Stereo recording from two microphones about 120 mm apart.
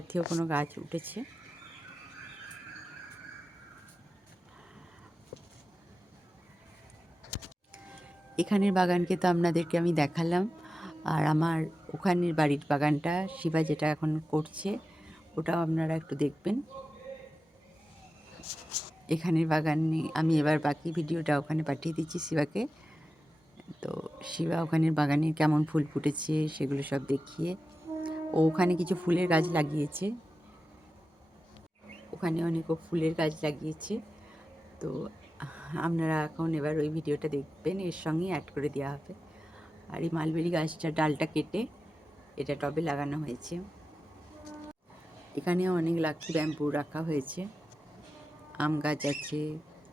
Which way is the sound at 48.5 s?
15° right (ahead or behind).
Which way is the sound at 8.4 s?
5° right (ahead or behind).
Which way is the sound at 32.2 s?
5° right (ahead or behind).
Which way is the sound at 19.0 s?
5° right (ahead or behind).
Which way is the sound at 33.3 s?
10° right (ahead or behind).